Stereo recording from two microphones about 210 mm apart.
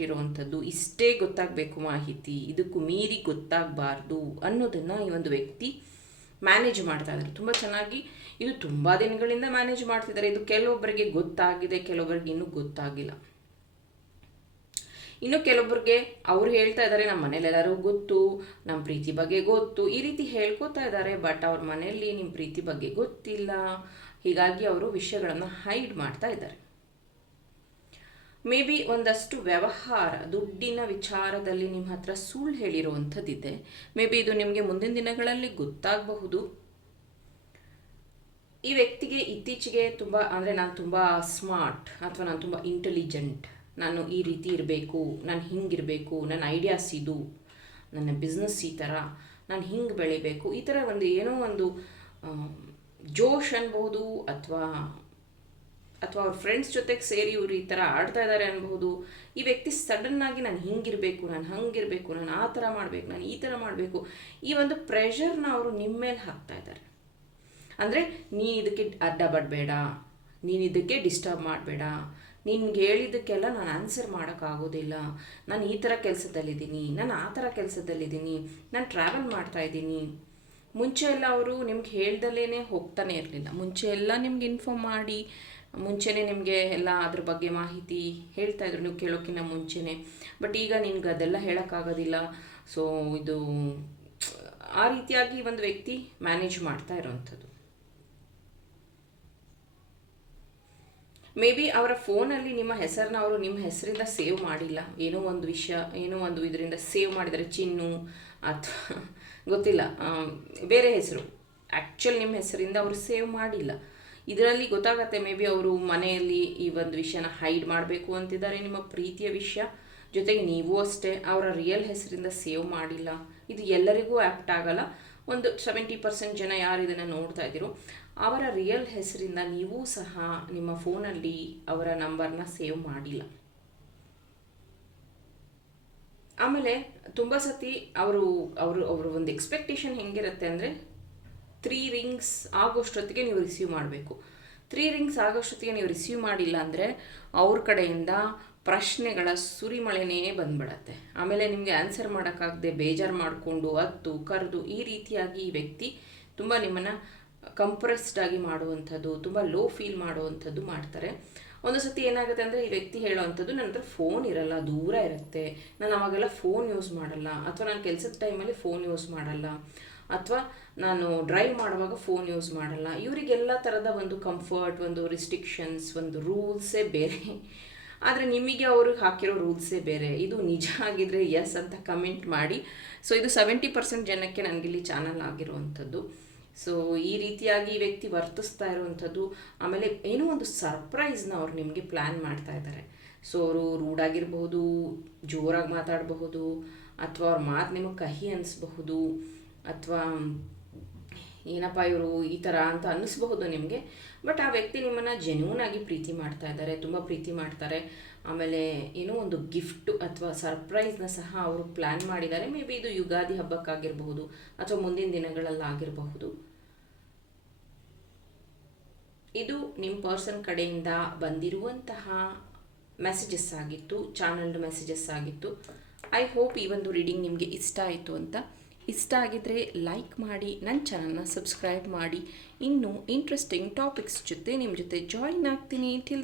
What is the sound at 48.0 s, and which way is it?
Speech, 55° right (ahead or behind).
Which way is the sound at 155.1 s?
55° right (ahead or behind).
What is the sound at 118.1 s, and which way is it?
A woman's voice, 55° right (ahead or behind).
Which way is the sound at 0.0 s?
55° right (ahead or behind).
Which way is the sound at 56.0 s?
55° right (ahead or behind).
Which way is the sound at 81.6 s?
55° right (ahead or behind).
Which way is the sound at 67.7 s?
55° right (ahead or behind).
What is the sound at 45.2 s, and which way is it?
Speech, 55° right (ahead or behind).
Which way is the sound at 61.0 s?
55° right (ahead or behind).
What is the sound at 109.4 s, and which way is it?
A woman's voice, 55° right (ahead or behind).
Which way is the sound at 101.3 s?
55° right (ahead or behind).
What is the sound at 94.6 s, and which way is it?
Speech, 55° right (ahead or behind).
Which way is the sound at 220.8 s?
55° right (ahead or behind).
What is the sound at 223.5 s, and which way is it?
A woman's voice, 55° right (ahead or behind).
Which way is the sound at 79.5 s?
55° right (ahead or behind).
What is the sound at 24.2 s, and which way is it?
Speech, 55° right (ahead or behind).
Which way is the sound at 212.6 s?
55° right (ahead or behind).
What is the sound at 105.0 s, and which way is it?
Speech, 55° right (ahead or behind).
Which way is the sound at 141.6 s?
60° right (ahead or behind).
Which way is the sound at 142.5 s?
55° right (ahead or behind).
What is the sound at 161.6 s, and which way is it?
A woman's voice, 55° right (ahead or behind).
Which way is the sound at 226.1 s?
55° right (ahead or behind).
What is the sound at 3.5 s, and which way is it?
Speech, 55° right (ahead or behind).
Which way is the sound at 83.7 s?
50° right (ahead or behind).